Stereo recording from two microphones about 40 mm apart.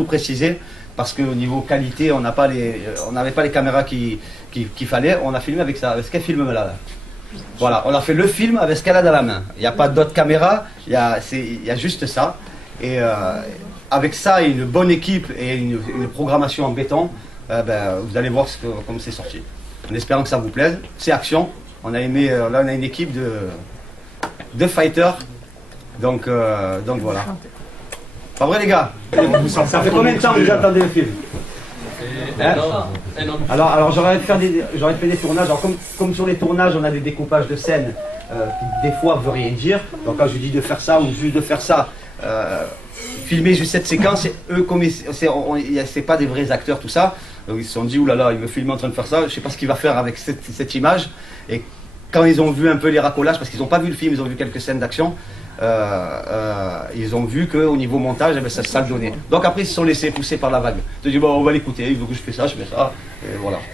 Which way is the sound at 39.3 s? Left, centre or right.
Left.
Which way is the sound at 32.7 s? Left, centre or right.
Centre.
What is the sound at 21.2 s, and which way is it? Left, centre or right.
Speech, centre.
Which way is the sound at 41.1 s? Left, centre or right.
Left.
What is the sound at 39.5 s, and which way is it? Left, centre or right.
A man's voice, left.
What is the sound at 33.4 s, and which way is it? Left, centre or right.
A man's voice, left.